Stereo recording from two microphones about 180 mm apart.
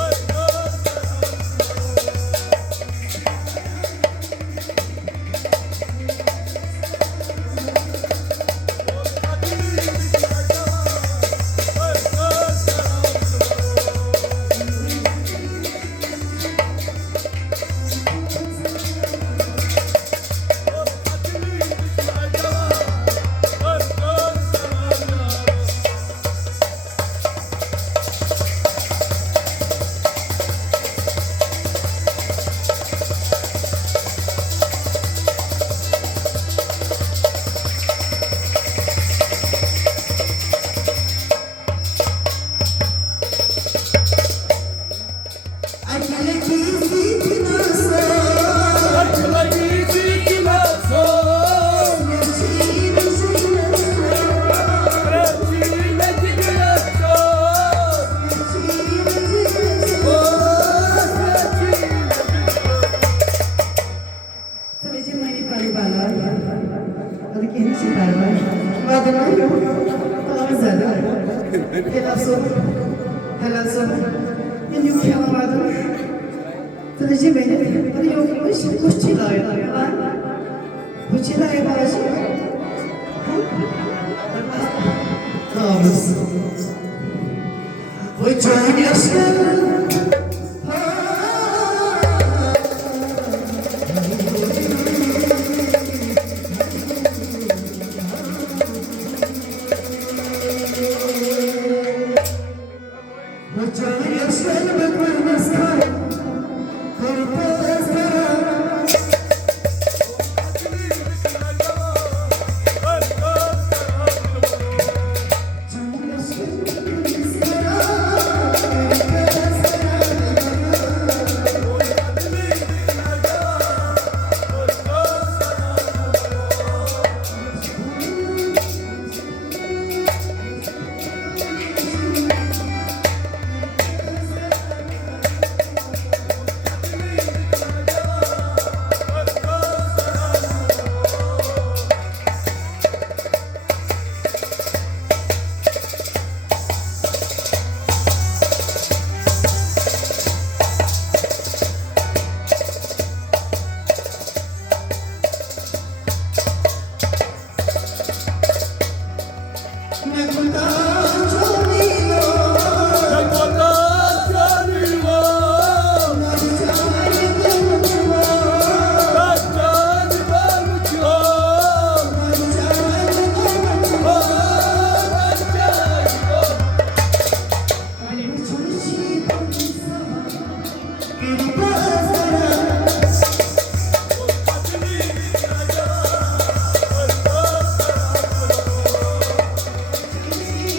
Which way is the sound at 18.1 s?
55° right (ahead or behind).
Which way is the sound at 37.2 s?
25° right (ahead or behind).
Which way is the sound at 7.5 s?
55° right (ahead or behind).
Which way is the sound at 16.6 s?
55° right (ahead or behind).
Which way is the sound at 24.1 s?
50° right (ahead or behind).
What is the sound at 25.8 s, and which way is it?
Music, 45° right (ahead or behind).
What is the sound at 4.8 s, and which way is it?
Music, 55° right (ahead or behind).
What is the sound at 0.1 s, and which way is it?
Music, 55° right (ahead or behind).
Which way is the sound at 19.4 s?
45° right (ahead or behind).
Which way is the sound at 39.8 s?
40° right (ahead or behind).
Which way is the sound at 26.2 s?
25° right (ahead or behind).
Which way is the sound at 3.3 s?
55° right (ahead or behind).